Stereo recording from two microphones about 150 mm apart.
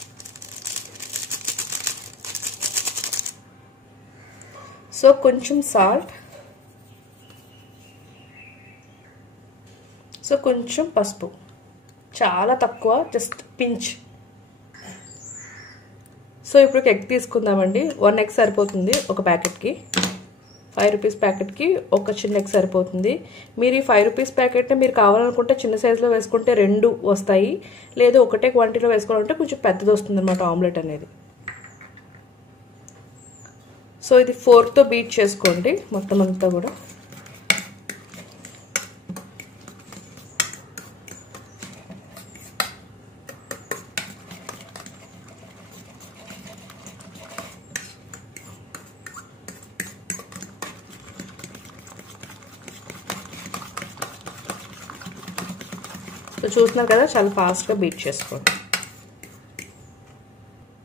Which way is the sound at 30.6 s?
55° left (ahead or behind).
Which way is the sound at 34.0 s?
45° left (ahead or behind).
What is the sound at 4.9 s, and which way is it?
A woman's voice, 50° left (ahead or behind).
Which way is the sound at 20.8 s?
45° left (ahead or behind).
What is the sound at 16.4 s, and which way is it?
A woman's voice, 45° left (ahead or behind).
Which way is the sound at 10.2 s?
55° left (ahead or behind).